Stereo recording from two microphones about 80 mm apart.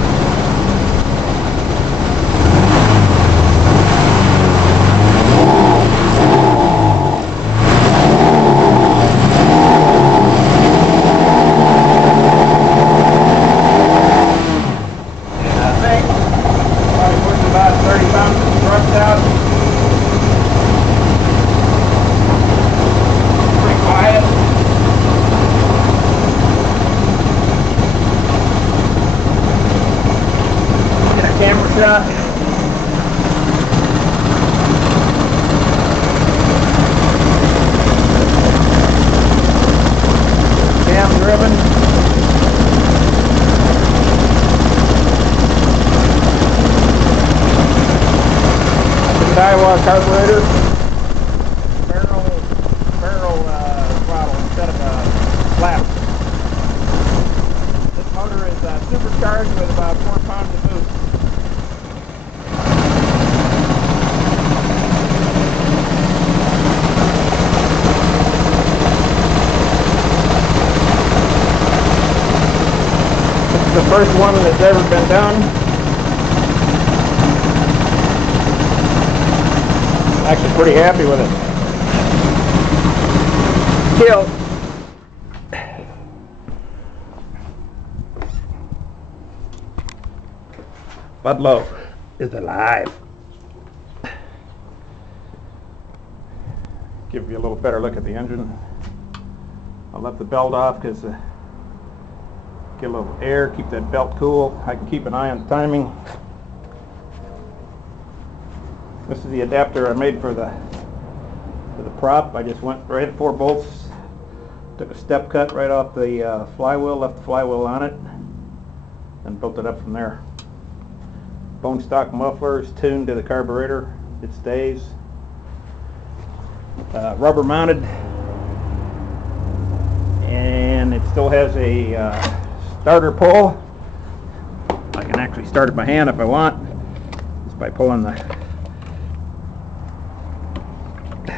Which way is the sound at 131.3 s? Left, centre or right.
Centre.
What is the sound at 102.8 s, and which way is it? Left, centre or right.
Speech, centre.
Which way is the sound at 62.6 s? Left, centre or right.
Centre.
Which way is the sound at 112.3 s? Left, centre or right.
Right.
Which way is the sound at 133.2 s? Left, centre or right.
Centre.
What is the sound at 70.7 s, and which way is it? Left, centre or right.
Vehicle, centre.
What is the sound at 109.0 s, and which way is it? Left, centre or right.
Speech, centre.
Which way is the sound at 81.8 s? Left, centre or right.
Centre.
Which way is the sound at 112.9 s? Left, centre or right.
Centre.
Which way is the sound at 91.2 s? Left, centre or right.
Centre.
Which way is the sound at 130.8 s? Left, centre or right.
Right.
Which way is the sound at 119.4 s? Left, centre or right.
Centre.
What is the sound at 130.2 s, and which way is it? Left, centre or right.
Vehicle, right.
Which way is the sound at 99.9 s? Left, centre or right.
Right.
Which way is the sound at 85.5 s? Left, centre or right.
Centre.